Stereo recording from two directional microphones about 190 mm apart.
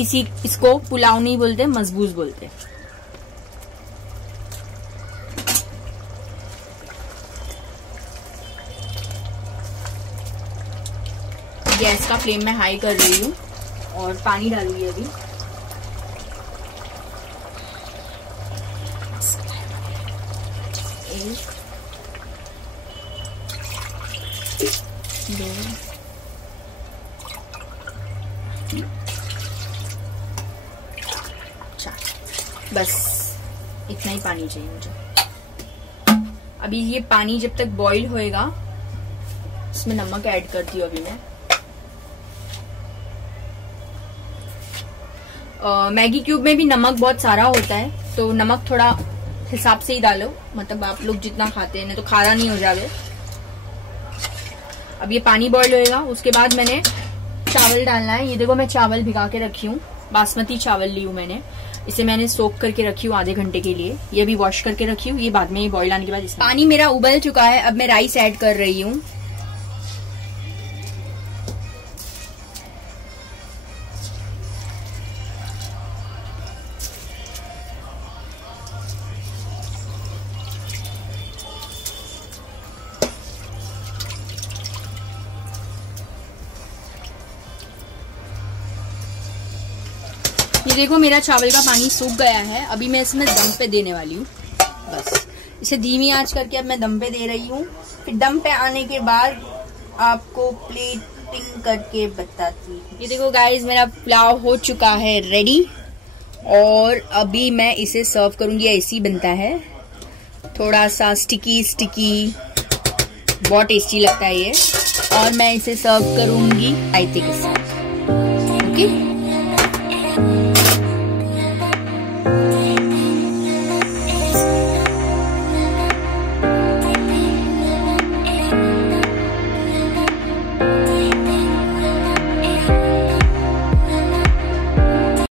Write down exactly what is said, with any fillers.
इसी इसको पुलाव नहीं बोलते, मजबूस बोलते। गैस का फ्लेम मैं हाई कर रही हूँ और पानी डालूंगी अभी। एक, दो, चार, बस इतना ही पानी चाहिए मुझे। अभी ये पानी जब तक बॉईल होएगा, इसमें नमक ऐड करती हूँ अभी मैं। मैगी क्यूब में भी नमक बहुत सारा होता है, तो नमक थोड़ा हिसाब से ही डालो, मतलब आप लोग जितना खाते हैं, नहीं तो खारा नहीं हो जाए। अब ये पानी बॉईल होएगा, उसके बाद मैंने चावल डालना है। ये देखो मैं चावल भिगा के रखी हूँ, बासमती चावल ली हूँ मैंने। इसे मैंने सोक करके रखी हूँ आधे घंटे के लिए। ये भी वॉश करके रखी हूँ, ये बाद में ये बॉईल आने के बाद। पानी मेरा उबल चुका है, अब मैं राइस ऐड कर रही हूँ। ये देखो मेरा चावल का पानी सूख गया है। अभी मैं इसमें दम पे देने वाली हूँ। बस इसे धीमी आंच करके अब मैं दम पे दे रही हूँ। फिर दम पे आने के बाद आपको प्लेटिंग करके बताती हूँ। ये देखो गाइस, मेरा पुलाव हो चुका है रेडी, और अभी मैं इसे सर्व करूंगी। ऐसी बनता है, थोड़ा सा स्टिकी स्टिकी, बहुत टेस्टी लगता है ये। और मैं इसे सर्व करूंगी रायते के साथ। ओके,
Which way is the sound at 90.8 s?
30° left (ahead or behind).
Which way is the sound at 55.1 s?
45° left (ahead or behind).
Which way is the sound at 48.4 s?
50° left (ahead or behind).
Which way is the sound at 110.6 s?
50° left (ahead or behind).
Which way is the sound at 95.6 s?
35° left (ahead or behind).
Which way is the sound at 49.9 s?
30° left (ahead or behind).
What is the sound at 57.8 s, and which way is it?
A woman's voice, 15° left (ahead or behind).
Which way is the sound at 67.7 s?
55° left (ahead or behind).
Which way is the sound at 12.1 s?
35° left (ahead or behind).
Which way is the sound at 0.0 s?
35° left (ahead or behind).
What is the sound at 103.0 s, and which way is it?
A woman's voice, 30° left (ahead or behind).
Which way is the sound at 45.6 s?
40° left (ahead or behind).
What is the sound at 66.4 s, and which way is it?
A woman's voice, 50° left (ahead or behind).